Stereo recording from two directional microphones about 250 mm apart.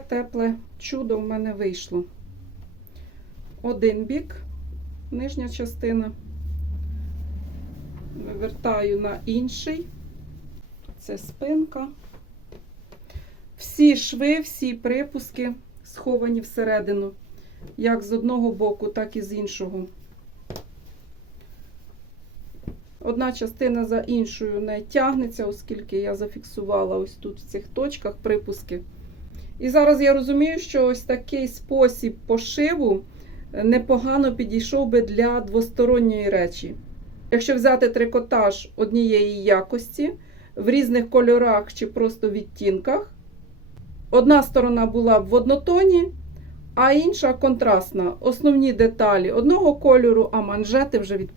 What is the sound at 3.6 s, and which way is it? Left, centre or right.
A woman's voice, right.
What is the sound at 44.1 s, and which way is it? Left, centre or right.
A woman's voice, right.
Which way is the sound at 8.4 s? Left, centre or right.
Right.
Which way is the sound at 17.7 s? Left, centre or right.
Right.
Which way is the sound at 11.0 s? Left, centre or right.
Right.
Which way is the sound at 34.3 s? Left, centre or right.
Right.